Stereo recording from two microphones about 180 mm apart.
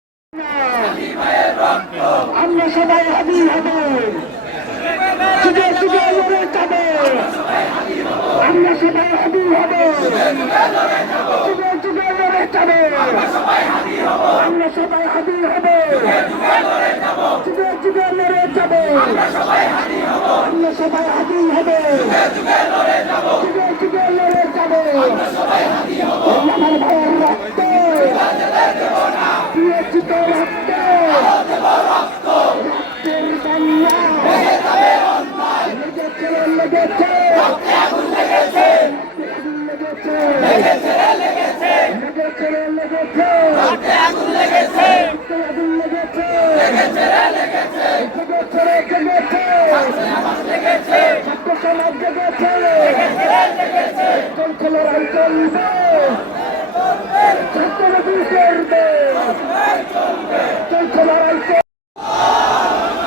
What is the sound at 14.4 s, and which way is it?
A man's voice, 55° right (ahead or behind).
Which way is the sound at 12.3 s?
55° right (ahead or behind).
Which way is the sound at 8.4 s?
55° right (ahead or behind).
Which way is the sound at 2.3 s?
45° right (ahead or behind).